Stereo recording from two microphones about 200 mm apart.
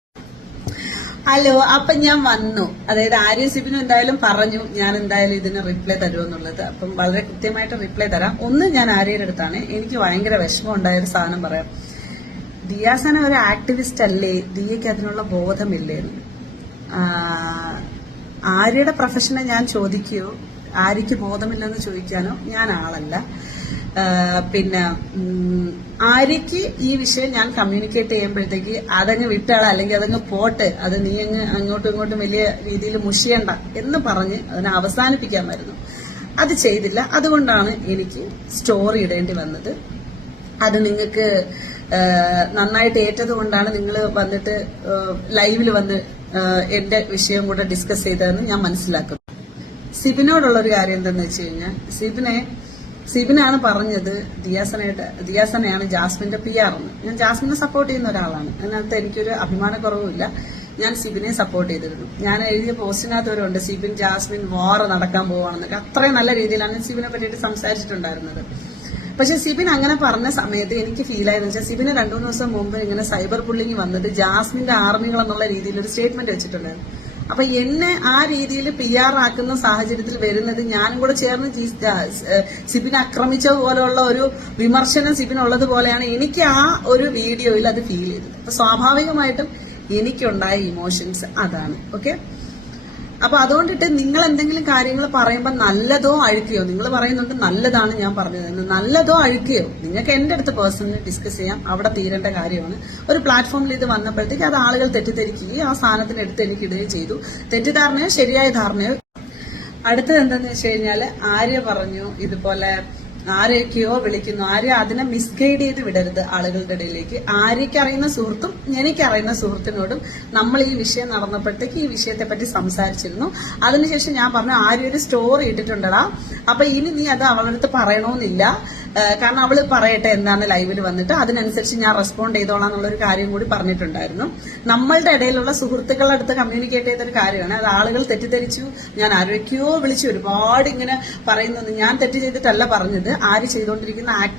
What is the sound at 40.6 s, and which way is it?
Speech, 15° right (ahead or behind).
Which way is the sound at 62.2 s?
15° right (ahead or behind).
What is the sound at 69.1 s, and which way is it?
A woman's voice, 15° right (ahead or behind).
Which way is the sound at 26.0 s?
15° right (ahead or behind).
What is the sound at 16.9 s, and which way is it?
A woman's voice, 15° right (ahead or behind).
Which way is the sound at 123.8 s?
15° right (ahead or behind).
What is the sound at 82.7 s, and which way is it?
A woman's voice, 15° right (ahead or behind).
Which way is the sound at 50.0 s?
15° right (ahead or behind).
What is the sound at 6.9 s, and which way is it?
A woman's voice, 15° right (ahead or behind).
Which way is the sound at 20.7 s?
15° right (ahead or behind).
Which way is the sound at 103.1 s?
15° right (ahead or behind).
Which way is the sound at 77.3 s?
15° right (ahead or behind).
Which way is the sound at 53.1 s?
15° right (ahead or behind).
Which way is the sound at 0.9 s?
15° right (ahead or behind).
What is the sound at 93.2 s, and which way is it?
A woman's voice, 15° right (ahead or behind).